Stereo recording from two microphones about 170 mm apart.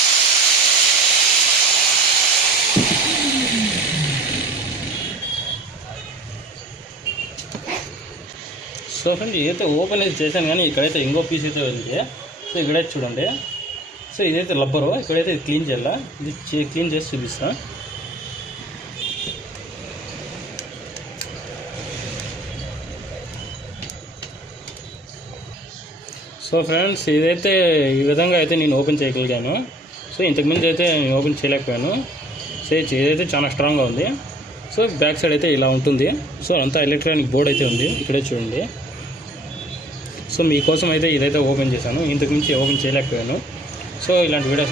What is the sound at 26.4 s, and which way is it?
Speech, 80° left.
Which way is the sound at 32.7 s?
75° left (ahead or behind).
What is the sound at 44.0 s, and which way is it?
Speech, 75° left (ahead or behind).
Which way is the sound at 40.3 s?
65° left (ahead or behind).